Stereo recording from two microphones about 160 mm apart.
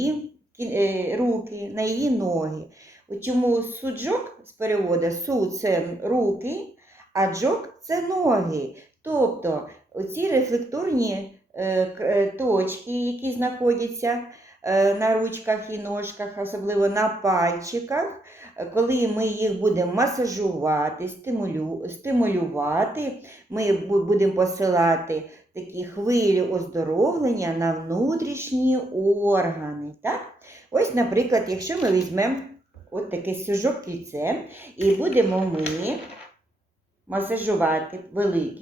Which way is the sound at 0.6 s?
15° right (ahead or behind).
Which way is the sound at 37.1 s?
10° right (ahead or behind).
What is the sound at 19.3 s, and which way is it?
Speech, 15° right (ahead or behind).